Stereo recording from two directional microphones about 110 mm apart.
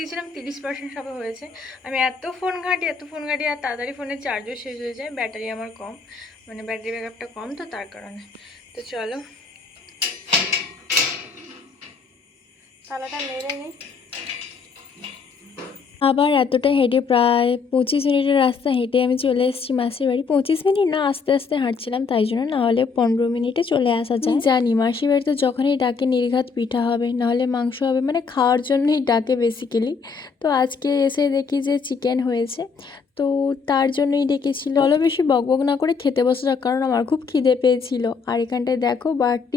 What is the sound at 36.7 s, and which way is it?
A woman's voice, 30° left (ahead or behind).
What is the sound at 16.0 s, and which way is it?
Speech, 60° left (ahead or behind).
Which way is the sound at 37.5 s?
45° left (ahead or behind).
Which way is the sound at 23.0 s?
40° left (ahead or behind).